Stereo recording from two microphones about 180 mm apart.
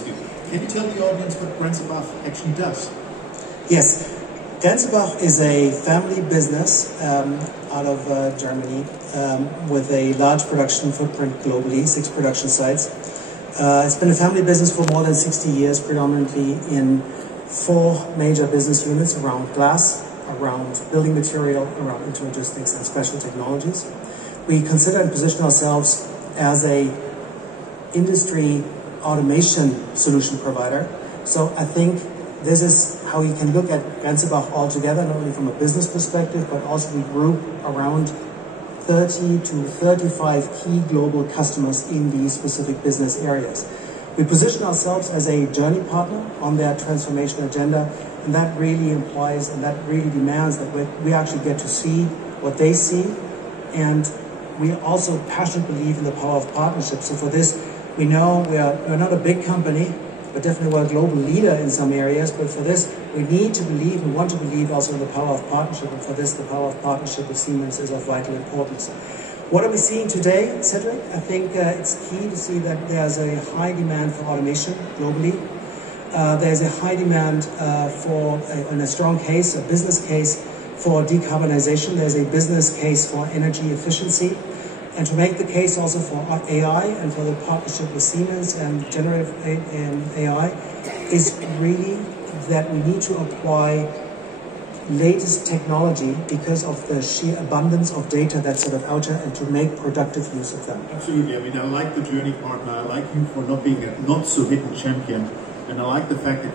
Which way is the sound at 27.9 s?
25° left (ahead or behind).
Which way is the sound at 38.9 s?
25° left (ahead or behind).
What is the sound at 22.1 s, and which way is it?
A man's voice, 30° left (ahead or behind).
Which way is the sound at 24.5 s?
25° left (ahead or behind).